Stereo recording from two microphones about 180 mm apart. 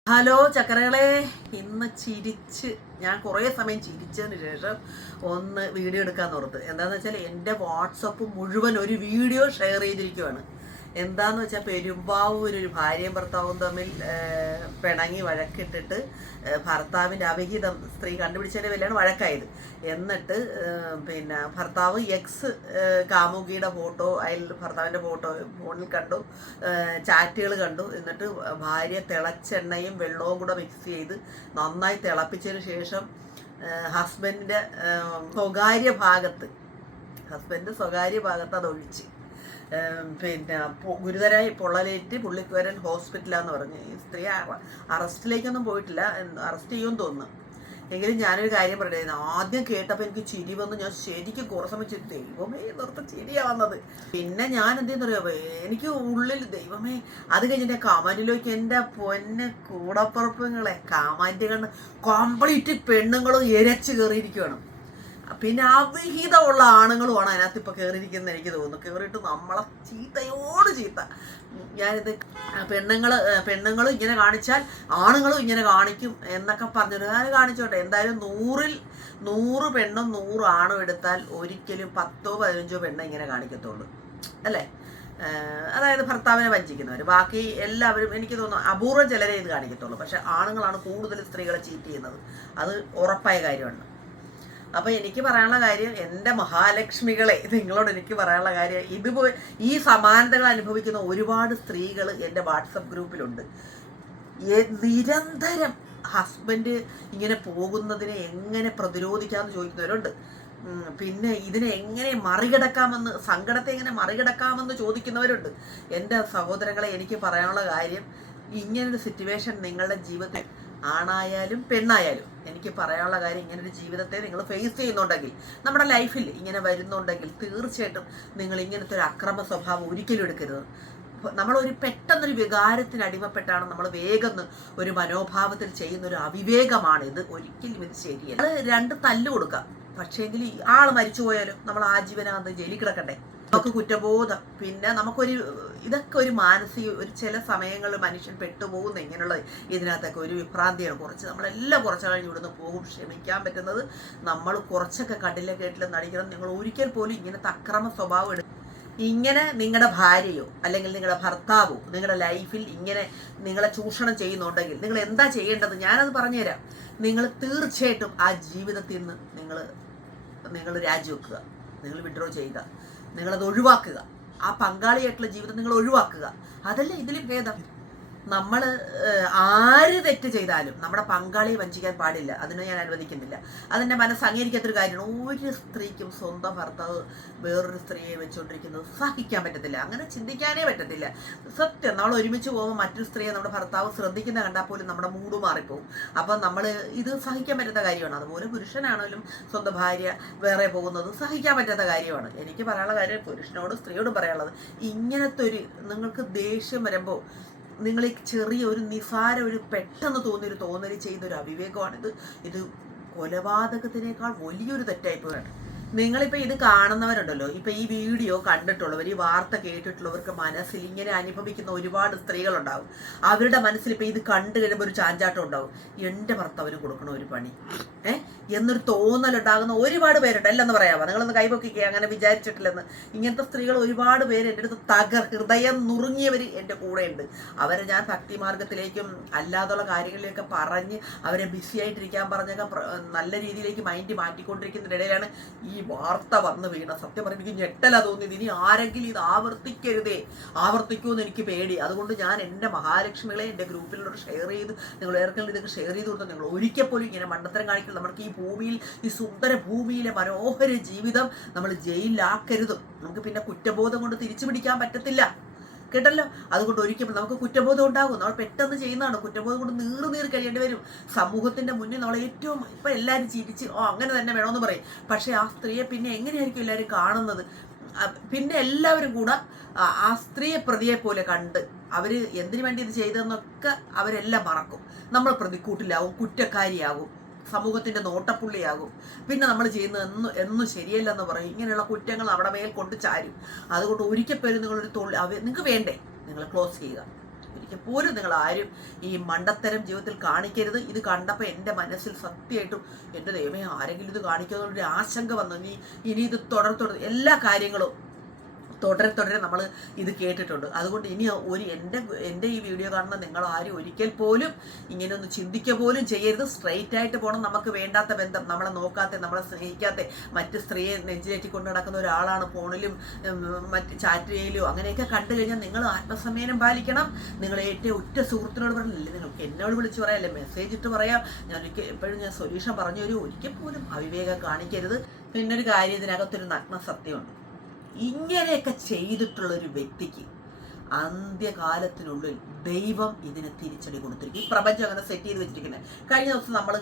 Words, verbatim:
Hello ചക്കരകളെ, ഇന്ന് ചിരിച്ച് ഞാൻ കുറേ സമയം ചിരിച്ചതിന് ശേഷം ഒന്ന് വീഡിയോ എടുക്കാമെന്ന് ഓർത്ത്. എന്താണെന്ന് വെച്ചാൽ എൻ്റെ വാട്സപ്പ് മുഴുവൻ ഒരു വീഡിയോ ഷെയർ ചെയ്തിരിക്കുവാണ്. എന്താണെന്ന് വെച്ചാൽ പെരുമ്പാവൂർ ഒരു ഭാര്യയും ഭർത്താവും തമ്മിൽ പിണങ്ങി വഴക്കിട്ടിട്ട് ഭർത്താവിൻ്റെ അവിഹിതം സ്ത്രീ കണ്ടുപിടിച്ചതിൻ്റെ പേരിലാണ് വഴക്കായത്. എന്നിട്ട് പിന്നെ ഭർത്താവ് എക്സ് കാമുകിയുടെ ഫോട്ടോ അതിൽ ഭർത്താവിൻ്റെ ഫോട്ടോ ഫോണിൽ കണ്ടു, ചാറ്റുകൾ കണ്ടു. എന്നിട്ട് ഭാര്യ തിളച്ചെണ്ണയും വെള്ളവും കൂടെ മിക്സ് ചെയ്ത് നന്നായി തിളപ്പിച്ചതിന് ശേഷം ഹസ്ബൻഡിൻ്റെ സ്വകാര്യ ഭാഗത്ത് ഹസ്ബൻഡ് സ്വകാര്യ ഭാഗത്ത് അത് ഒഴിച്ച് പിന്നെ ഗുരുതരമായി പൊള്ളലേറ്റ് പുള്ളിക്കുവരൻ ഹോസ്പിറ്റലാന്ന് പറഞ്ഞ്. ഈ സ്ത്രീ അറസ്റ്റിലേക്കൊന്നും പോയിട്ടില്ല, അറസ്റ്റ് ചെയ്യുമെന്ന് തോന്നുന്നു. എങ്കിലും ഞാനൊരു കാര്യം പറയുന്നത്, ആദ്യം കേട്ടപ്പോൾ എനിക്ക് ചിരി വന്ന് ഞാൻ ശരിക്കും കുറച്ച് സമയം ചിരി, ദൈവമേ നിർത്തം ചിരിയാണ് വന്നത്. പിന്നെ ഞാൻ എന്തെന്ന് പറയുക, എനിക്ക് ഉള്ളിൽ ദൈവമേ. അത് കഴിഞ്ഞിട്ട് കമൻറ്റിലേക്ക് എൻ്റെ പൊന്നെ കൂടപ്പുറപ്പുകളെ കമൻറ്റ് കണ്ട് കംപ്ലീറ്റ് പെണ്ണുങ്ങളും ഇരച്ച് കയറിയിരിക്കുകയാണ്. പിന്നെ അവിഹിതമുള്ള ആണുങ്ങളുമാണ് അതിനകത്ത് ഇപ്പോൾ കയറിയിരിക്കുന്നത് എനിക്ക് തോന്നുന്നു. കയറിയിട്ട് നമ്മളെ ചീത്തയോട് ചീത്ത. ഞാനിത് പെണ്ണുങ്ങൾ പെണ്ണുങ്ങളും ഇങ്ങനെ കാണിച്ചാൽ ആണുങ്ങളും ഇങ്ങനെ കാണിക്കും എന്നൊക്കെ പറഞ്ഞിട്ട് ഞാൻ കാണിച്ചോട്ടെ. എന്തായാലും നൂറിൽ നൂറ് പെണ്ണും നൂറ് ആണും എടുത്താൽ ഒരിക്കലും പത്തോ പതിനഞ്ചോ പെണ്ണ ഇങ്ങനെ കാണിക്കത്തുള്ളൂ, അല്ലേ? അതായത് ഭർത്താവിനെ വഞ്ചിക്കുന്നവർ. ബാക്കി എല്ലാവരും എനിക്ക് തോന്നുന്നു അപൂർവം ചിലരെ ഇത് കാണിക്കത്തുള്ളൂ. പക്ഷെ ആണുങ്ങളാണ് കൂടുതൽ സ്ത്രീകളെ ചീറ്റ് ചെയ്യുന്നത്, അത് ഉറപ്പായ കാര്യമാണ്. അപ്പോൾ എനിക്ക് പറയാനുള്ള കാര്യം, എൻ്റെ മഹാലക്ഷ്മികളെ, നിങ്ങളോട് എനിക്ക് പറയാനുള്ള കാര്യം, ഇതുപോലെ ഈ സമാനതകൾ അനുഭവിക്കുന്ന ഒരുപാട് സ്ത്രീകൾ എൻ്റെ വാട്സപ്പ് ഗ്രൂപ്പിലുണ്ട്. നിരന്തരം ഹസ്ബൻഡ് ഇങ്ങനെ പോകുന്നതിനെ എങ്ങനെ പ്രതിരോധിക്കാമെന്ന് ചോദിക്കുന്നവരുണ്ട്. പിന്നെ ഇതിനെ എങ്ങനെ മറികടക്കാമെന്ന്, സങ്കടത്തെ എങ്ങനെ മറികടക്കാമെന്ന് ചോദിക്കുന്നവരുണ്ട്. എൻ്റെ സഹോദരങ്ങളെ, എനിക്ക് പറയാനുള്ള കാര്യം, ഇങ്ങനൊരു സിറ്റുവേഷൻ നിങ്ങളുടെ ജീവിതത്തിൽ ആണായാലും പെണ്ണായാലും എനിക്ക് പറയാനുള്ള കാര്യം, ഇങ്ങനൊരു ജീവിതത്തെ നിങ്ങൾ ഫേസ് ചെയ്യുന്നുണ്ടെങ്കിൽ, നമ്മുടെ ലൈഫിൽ ഇങ്ങനെ വരുന്നുണ്ടെങ്കിൽ, തീർച്ചയായിട്ടും നിങ്ങൾ ഇങ്ങനത്തെ ഒരു അക്രമ സ്വഭാവം ഒരിക്കലും എടുക്കരുത്. നമ്മളൊരു പെട്ടെന്നൊരു വികാരത്തിന് അടിമപ്പെട്ടാണ് നമ്മൾ വേഗം ഒരു മനോഭാവത്തിൽ ചെയ്യുന്നൊരു അവിവേകമാണ് ഇത്. ഒരിക്കലും ഇത് ശരിയല്ല. അത് രണ്ട് തല്ല് കൊടുക്കാം, പക്ഷേങ്കിൽ ആൾ മരിച്ചു പോയാലും നമ്മൾ ആജീവനാന്ത ജയിലിൽ കിടക്കണ്ടേ? നമുക്ക് കുറ്റബോധം, പിന്നെ നമുക്കൊരു ഇതൊക്കെ ഒരു മാനസിക ഒരു ചില സമയങ്ങളിൽ മനുഷ്യൻ പെട്ടുപോകുന്ന ഇങ്ങനെയുള്ള ഇതിനകത്തൊക്കെ ഒരു വിഭ്രാന്തിയാണ്. കുറച്ച് നമ്മളെല്ലാം കുറച്ച് കഴിഞ്ഞ് ഇവിടുന്ന് പോകും. ക്ഷമിക്കാൻ പറ്റുന്നത് നമ്മൾ കുറച്ചൊക്കെ കണ്ടില്ല കേട്ടില്ല നടിക്കണം. നിങ്ങൾ ഒരിക്കൽ പോലും ഇങ്ങനത്തെ അക്രമ സ്വഭാവം എടുക്കും. ഇങ്ങനെ നിങ്ങളുടെ ഭാര്യയോ അല്ലെങ്കിൽ നിങ്ങളുടെ ഭർത്താവോ നിങ്ങളുടെ ലൈഫിൽ ഇങ്ങനെ നിങ്ങളെ ചൂഷണം ചെയ്യുന്നുണ്ടെങ്കിൽ നിങ്ങൾ എന്താ ചെയ്യേണ്ടത്? ഞാനത് പറഞ്ഞുതരാം. നിങ്ങൾ തീർച്ചയായിട്ടും ആ ജീവിതത്തിൽ നിന്ന് നിങ്ങൾ നിങ്ങൾ രാജിവെക്കുക, നിങ്ങൾ വിഡ്രോ ചെയ്യുക, നിങ്ങളത് ഒഴിവാക്കുക. ആ പങ്കാളിയായിട്ടുള്ള ജീവിതം നിങ്ങൾ ഒഴിവാക്കുക. അതല്ലേ ഇതിലും ഭേദം. നമ്മൾ ആര് തെറ്റ് ചെയ്താലും നമ്മുടെ പങ്കാളിയെ വഞ്ചിക്കാൻ പാടില്ല. അതിന് ഞാൻ അനുവദിക്കുന്നില്ല. അതെൻ്റെ മനസ്സ് അംഗീകരിക്കാത്തൊരു കാര്യമാണ്. ഒരു സ്ത്രീക്കും സ്വന്തം ഭർത്താവ് വേറൊരു സ്ത്രീയെ വെച്ചുകൊണ്ടിരിക്കുന്നത് സഹിക്കാൻ പറ്റത്തില്ല. അങ്ങനെ ചിന്തിക്കാനേ പറ്റത്തില്ല. സത്യം, നമ്മൾ ഒരുമിച്ച് പോകുമ്പോൾ മറ്റൊരു സ്ത്രീയെ നമ്മുടെ ഭർത്താവ് ശ്രദ്ധിക്കുന്ന കണ്ടാൽ പോലും നമ്മുടെ മൂഡ് മാറിപ്പോകും. അപ്പം നമ്മൾ ഇത് സഹിക്കാൻ പറ്റാത്ത കാര്യമാണ്. അതുപോലെ പുരുഷനാണെങ്കിലും സ്വന്തം ഭാര്യ വേറെ പോകുന്നത് സഹിക്കാൻ പറ്റാത്ത കാര്യമാണ്. എനിക്ക് പറയാനുള്ള കാര്യം പുരുഷനോടും സ്ത്രീയോടും പറയാനുള്ളത്, ഇങ്ങനത്തെ ഒരു നിങ്ങൾക്ക് ദേഷ്യം വരുമ്പോൾ നിങ്ങൾ ഈ ചെറിയ ഒരു നിസാര ഒരു പെട്ടെന്ന് തോന്നിയൊരു തോന്നൽ ചെയ്യുന്നൊരു അവിവേകമാണിത്. ഇത് കൊലപാതകത്തിനേക്കാൾ വലിയൊരു തെറ്റായിപ്പോയാണ്. നിങ്ങളിപ്പോൾ ഇത് കാണുന്നവരുണ്ടല്ലോ, ഇപ്പം ഈ വീഡിയോ കണ്ടിട്ടുള്ളവർ, ഈ വാർത്ത കേട്ടിട്ടുള്ളവർക്ക് മനസ്സിൽ ഇങ്ങനെ അനുഭവിക്കുന്ന ഒരുപാട് സ്ത്രീകളുണ്ടാവും. അവരുടെ മനസ്സിൽ ഇപ്പം ഇത് കണ്ടു കഴിയുമ്പോൾ ഒരു ചാഞ്ചാട്ടം ഉണ്ടാവും, എൻ്റെ ഭർത്താവിന് കൊടുക്കണ ഒരു പണി ഏഹ് എന്നൊരു തോന്നലുണ്ടാകുന്ന ഒരുപാട് പേരുണ്ട്. അല്ലെന്ന് പറയാമോ? നിങ്ങളൊന്ന് കൈപൊക്കിക്കുക, അങ്ങനെ വിചാരിച്ചിട്ടില്ലെന്ന്. ഇങ്ങനത്തെ സ്ത്രീകൾ ഒരുപാട് പേര് എൻ്റെ അടുത്ത് തകർ ഹൃദയം നുറുങ്ങിയവർ എൻ്റെ കൂടെ ഉണ്ട്. അവരെ ഞാൻ ഭക്തിമാർഗത്തിലേക്കും അല്ലാതുള്ള കാര്യങ്ങളിലേക്ക് പറഞ്ഞ് അവരെ ബിസി ആയിട്ടിരിക്കാൻ പറഞ്ഞൊക്കെ നല്ല രീതിയിലേക്ക് മൈൻഡ് മാറ്റിക്കൊണ്ടിരിക്കുന്നതിനിടയിലാണ് ഈ വാർത്ത വന്ന് വീണ. സത്യം പറയുമ്പോൾ എനിക്ക് ഞെട്ടല തോന്നിയത്. ഇനി ആരെങ്കിലും ഇത് ആവർത്തിക്കരുതേ, ആവർത്തിക്കുമെന്ന് എനിക്ക് പേടി. അതുകൊണ്ട് ഞാൻ എൻ്റെ മഹാലക്ഷ്മികളെ എൻ്റെ ഗ്രൂപ്പിലൂടെ ഷെയർ ചെയ്ത് നിങ്ങൾ ഏർക്കെങ്കിലും ഇതൊക്കെ ഷെയർ ചെയ്ത് കൊടുത്താൽ നിങ്ങൾ ഒരിക്കൽ പോലും ഇങ്ങനെ മണ്ടത്തരം കാണിക്കുന്നത് നമുക്ക് ഈ ഭൂമിയിൽ, ഈ സുന്ദര ഭൂമിയിലെ മനോഹര ജീവിതം നമ്മൾ ജയിലിലാക്കരുത്. നമുക്ക് പിന്നെ കുറ്റബോധം കൊണ്ട് തിരിച്ചു പിടിക്കാൻ പറ്റത്തില്ല, കേട്ടല്ലോ. അതുകൊണ്ട് ഒരിക്കലും നമുക്ക് കുറ്റബോധം ഉണ്ടാകും. നമ്മൾ പെട്ടെന്ന് ചെയ്യുന്നതാണ്. കുറ്റബോധം കൊണ്ട് നീറി നീറി കഴിയേണ്ടി വരും. സമൂഹത്തിൻ്റെ മുന്നിൽ നമ്മൾ ഏറ്റവും ഇപ്പം എല്ലാവരും ചിരിച്ച് ഓ അങ്ങനെ തന്നെ വേണമെന്ന് പറയും. പക്ഷേ ആ സ്ത്രീയെ പിന്നെ എങ്ങനെയായിരിക്കും എല്ലാവരും കാണുന്നത്? പിന്നെ എല്ലാവരും കൂടെ ആ സ്ത്രീയെ പ്രതിയെ പോലെ കണ്ട് അവർ എന്തിനു വേണ്ടി ഇത് ചെയ്തതെന്നൊക്കെ അവരെല്ലാം മറക്കും. നമ്മൾ പ്രതിക്കൂട്ടിലാവും, കുറ്റക്കാരിയാകും, സമൂഹത്തിൻ്റെ നോട്ടപ്പുള്ളിയാകും. പിന്നെ നമ്മൾ ചെയ്യുന്നത് എന്നും എന്നും ശരിയല്ലെന്ന് പറയും. ഇങ്ങനെയുള്ള കുറ്റങ്ങൾ നമ്മുടെ മേൽ കൊണ്ട് ചാരും. അതുകൊണ്ട് ഒരിക്കൽ പോലും നിങ്ങളൊരു തൊഴിൽ അവ നിങ്ങൾക്ക് വേണ്ടേ നിങ്ങൾ ക്ലോസ് ചെയ്യുക. ഒരിക്കൽ പോലും നിങ്ങൾ ആരും ഈ മണ്ടത്തരം ജീവിതത്തിൽ കാണിക്കരുത്. ഇത് കണ്ടപ്പോൾ എൻ്റെ മനസ്സിൽ സത്യമായിട്ടും എൻ്റെ ദൈവമേ ആരെങ്കിലും ഇത് കാണിക്കുന്നുള്ളൊരു ആശങ്ക വന്നു. ഇനി ഇനി ഇത് തുടർ തുടർ എല്ലാ കാര്യങ്ങളും തുടരെ തുടരെ നമ്മൾ ഇത് കേട്ടിട്ടുണ്ട്. അതുകൊണ്ട് ഇനി ഒരു എൻ്റെ എൻ്റെ ഈ വീഡിയോ കാണുന്ന നിങ്ങൾ ആരും ഒരിക്കൽ പോലും ഇങ്ങനെ ഒന്ന് ചിന്തിക്കുക പോലും ചെയ്യരുത്. സ്ട്രെയിറ്റ് ആയിട്ട് പോകണം. നമുക്ക് വേണ്ടാത്ത ബന്ധം, നമ്മളെ നോക്കാത്ത, നമ്മളെ സ്നേഹിക്കാത്ത, മറ്റ് സ്ത്രീയെ നെഞ്ചിലേറ്റിക്കൊണ്ട് നടക്കുന്ന ഒരാളാണ് ഫോണിലും മറ്റ് ചാറ്റ് ചെയ്യലും അങ്ങനെയൊക്കെ കണ്ടു കഴിഞ്ഞാൽ നിങ്ങൾ ആത്മസംയമനം പാലിക്കണം. നിങ്ങൾ ഏറ്റവും ഉറ്റ സുഹൃത്തിനോട് പറഞ്ഞില്ലേ, നിങ്ങൾക്ക് എന്നോട് വിളിച്ച് പറയാമല്ലേ, മെസ്സേജ് ഇട്ട് പറയാം. ഞാൻ ഒരിക്കൽ എപ്പോഴും ഞാൻ സൊല്യൂഷൻ പറഞ്ഞു തരും. ഒരിക്കൽ പോലും അവിവേകം കാണിക്കരുത്. പിന്നൊരു കാര്യം, ഇതിനകത്തൊരു നഗ്ന സത്യമുണ്ട്. ഇങ്ങനെയൊക്കെ ചെയ്തിട്ടുള്ളൊരു വ്യക്തിക്ക് അന്ത്യകാലത്തിനുള്ളിൽ ദൈവം ഇതിനെ തിരിച്ചടി കൊടുത്തിരിക്കും. ഈ പ്രപഞ്ചം അങ്ങനെ സെറ്റ് ചെയ്ത് വെച്ചിരിക്കുന്നത്. കഴിഞ്ഞ ദിവസം നമ്മൾ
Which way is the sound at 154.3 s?
20° left (ahead or behind).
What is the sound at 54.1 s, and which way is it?
A woman's voice, 20° left (ahead or behind).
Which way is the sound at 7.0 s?
20° left (ahead or behind).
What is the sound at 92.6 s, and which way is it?
A woman's voice, 15° left (ahead or behind).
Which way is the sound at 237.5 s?
20° left (ahead or behind).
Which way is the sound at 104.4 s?
15° left (ahead or behind).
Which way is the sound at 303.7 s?
20° left (ahead or behind).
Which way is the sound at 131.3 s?
20° left (ahead or behind).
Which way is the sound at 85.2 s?
20° left (ahead or behind).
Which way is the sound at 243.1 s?
20° left (ahead or behind).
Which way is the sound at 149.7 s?
20° left (ahead or behind).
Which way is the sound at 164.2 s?
20° left (ahead or behind).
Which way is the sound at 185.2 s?
20° left (ahead or behind).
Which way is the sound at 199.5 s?
20° left (ahead or behind).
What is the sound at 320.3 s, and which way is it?
Speech, 20° left (ahead or behind).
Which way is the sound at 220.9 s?
20° left (ahead or behind).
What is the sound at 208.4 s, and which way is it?
A woman's voice, 20° left (ahead or behind).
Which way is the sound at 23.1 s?
20° left (ahead or behind).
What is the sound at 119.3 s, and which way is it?
Speech, 20° left (ahead or behind).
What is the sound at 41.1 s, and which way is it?
Speech, 20° left (ahead or behind).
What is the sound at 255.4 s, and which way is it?
Speech, 20° left (ahead or behind).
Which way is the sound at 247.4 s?
20° left (ahead or behind).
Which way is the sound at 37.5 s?
20° left (ahead or behind).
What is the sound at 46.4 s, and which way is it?
Speech, 20° left (ahead or behind).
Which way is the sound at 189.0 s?
20° left (ahead or behind).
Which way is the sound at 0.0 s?
15° left (ahead or behind).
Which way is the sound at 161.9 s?
15° left (ahead or behind).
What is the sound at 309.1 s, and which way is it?
Speech, 20° left (ahead or behind).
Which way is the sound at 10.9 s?
15° left (ahead or behind).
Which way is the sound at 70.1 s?
15° left (ahead or behind).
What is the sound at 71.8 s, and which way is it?
Speech, 20° left (ahead or behind).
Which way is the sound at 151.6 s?
20° left (ahead or behind).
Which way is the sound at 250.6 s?
25° left (ahead or behind).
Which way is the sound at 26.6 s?
20° left (ahead or behind).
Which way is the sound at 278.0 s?
20° left (ahead or behind).